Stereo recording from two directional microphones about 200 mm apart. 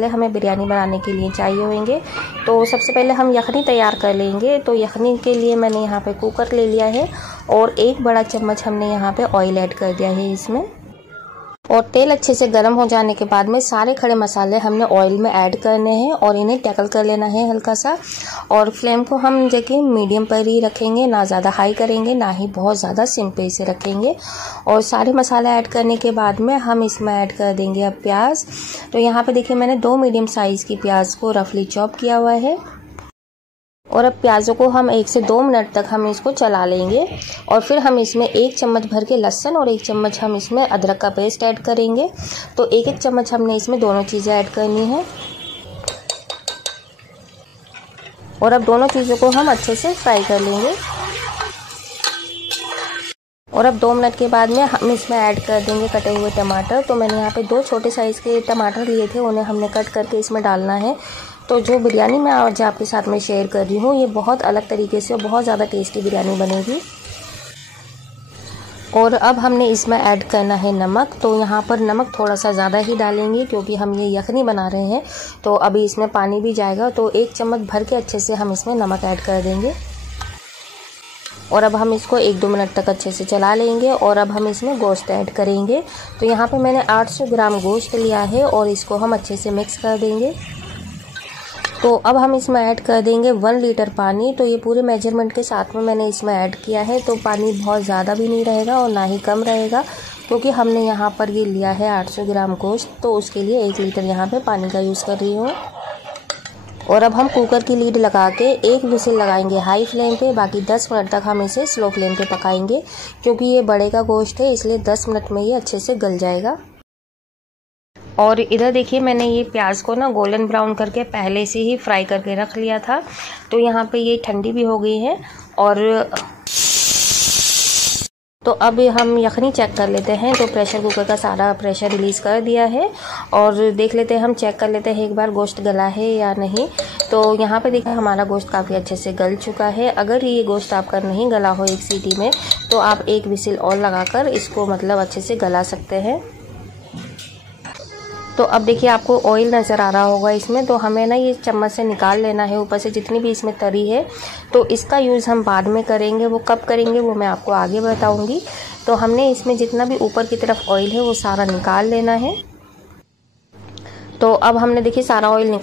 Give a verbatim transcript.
हमें बिरयानी बनाने के लिए चाहिए होंगे। तो सबसे पहले हम यखनी तैयार कर लेंगे। तो यखनी के लिए मैंने यहाँ पे कुकर ले लिया है और एक बड़ा चम्मच हमने यहाँ पे ऑयल ऐड कर दिया है इसमें। और तेल अच्छे से गर्म हो जाने के बाद में सारे खड़े मसाले हमने ऑयल में ऐड करने हैं और इन्हें टैकल कर लेना है हल्का सा। और फ्लेम को हम देखिए मीडियम पर ही रखेंगे, ना ज़्यादा हाई करेंगे ना ही बहुत ज़्यादा सिम पे इसे रखेंगे। और सारे मसाले ऐड करने के बाद में हम इसमें ऐड कर देंगे अब प्याज। तो यहाँ पे देखिए मैंने दो मीडियम साइज़ की प्याज को रफली चॉप किया हुआ है। और अब प्याज़ों को हम एक से दो मिनट तक हम इसको चला लेंगे। और फिर हम इसमें एक चम्मच भर के लहसुन और एक चम्मच हम इसमें अदरक का पेस्ट ऐड करेंगे। तो एक एक चम्मच हमने इसमें दोनों चीज़ें ऐड करनी है। और अब दोनों चीज़ों को हम अच्छे से फ्राई कर लेंगे। और अब दो मिनट के बाद में हम इसमें ऐड कर देंगे कटे हुए टमाटर। तो मैंने यहाँ पे दो छोटे साइज़ के टमाटर लिए थे, उन्हें हमने कट करके इसमें डालना है। तो जो बिरयानी मैं आज आपके साथ में शेयर कर रही हूँ ये बहुत अलग तरीके से और बहुत ज़्यादा टेस्टी बिरयानी बनेगी। और अब हमने इसमें ऐड करना है नमक। तो यहाँ पर नमक थोड़ा सा ज़्यादा ही डालेंगे क्योंकि हम ये यखनी बना रहे हैं। तो अभी इसमें पानी भी जाएगा, तो एक चम्मच भर के अच्छे से हम इसमें नमक ऐड कर देंगे। और अब हम इसको एक दो मिनट तक अच्छे से चला लेंगे। और अब हम इसमें गोश्त ऐड करेंगे। तो यहाँ पर मैंने आठ सौ ग्राम गोश्त लिया है और इसको हम अच्छे से मिक्स कर देंगे। तो अब हम इसमें ऐड कर देंगे वन लीटर पानी। तो ये पूरे मेजरमेंट के साथ में मैंने इसमें ऐड किया है। तो पानी बहुत ज़्यादा भी नहीं रहेगा और ना ही कम रहेगा क्योंकि हमने यहाँ पर ये लिया है आठ सौ ग्राम गोश्त, तो उसके लिए एक लीटर यहाँ पे पानी का यूज़ कर रही हूँ। और अब हम कुकर की लीड लगा के एक विसिल लगाएंगे हाई फ्लेम पे। बाकी दस मिनट तक हम इसे स्लो फ्लेम पे पकाएंगे क्योंकि ये बड़े का गोश्त है, इसलिए दस मिनट में ये अच्छे से गल जाएगा। और इधर देखिए मैंने ये प्याज को ना गोल्डन ब्राउन करके पहले से ही फ्राई करके रख लिया था। तो यहाँ पे ये ठंडी भी हो गई है। और तो अब हम यखनी चेक कर लेते हैं। तो प्रेशर कुकर का सारा प्रेशर रिलीज़ कर दिया है और देख लेते हैं, हम चेक कर लेते हैं एक बार गोश्त गला है या नहीं। तो यहाँ पे देखा हमारा गोश्त काफ़ी अच्छे से गल चुका है। अगर ये गोश्त आपका नहीं गला हो एक सीटी में तो आप एक विसिल और लगाकर इसको मतलब अच्छे से गला सकते हैं। तो अब देखिए आपको ऑयल नज़र आ रहा होगा इसमें। तो हमें ना ये चम्मच से निकाल लेना है ऊपर से जितनी भी इसमें तरी है। तो इसका यूज़ हम बाद में करेंगे, वो कब करेंगे वो मैं आपको आगे बताऊंगी। तो हमने इसमें जितना भी ऊपर की तरफ ऑयल है वो सारा निकाल लेना है। तो अब हमने देखिए सारा ऑयल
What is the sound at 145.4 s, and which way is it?
Speech, 20° left (ahead or behind).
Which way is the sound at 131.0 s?
20° left (ahead or behind).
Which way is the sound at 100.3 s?
15° left (ahead or behind).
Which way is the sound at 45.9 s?
Centre (ahead or behind).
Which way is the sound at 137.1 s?
15° left (ahead or behind).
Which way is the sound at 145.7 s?
Centre (ahead or behind).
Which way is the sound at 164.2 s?
20° left (ahead or behind).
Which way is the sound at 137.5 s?
Centre (ahead or behind).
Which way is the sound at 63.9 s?
15° left (ahead or behind).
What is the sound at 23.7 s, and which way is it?
A woman's voice, 15° left (ahead or behind).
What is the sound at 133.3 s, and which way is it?
A woman's voice, 15° left (ahead or behind).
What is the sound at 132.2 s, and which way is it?
A woman's voice, centre (ahead or behind).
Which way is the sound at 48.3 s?
15° left (ahead or behind).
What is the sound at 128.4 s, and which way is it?
A woman's voice, 20° left (ahead or behind).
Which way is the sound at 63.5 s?
Centre (ahead or behind).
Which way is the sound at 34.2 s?
20° left (ahead or behind).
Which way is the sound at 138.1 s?
15° left (ahead or behind).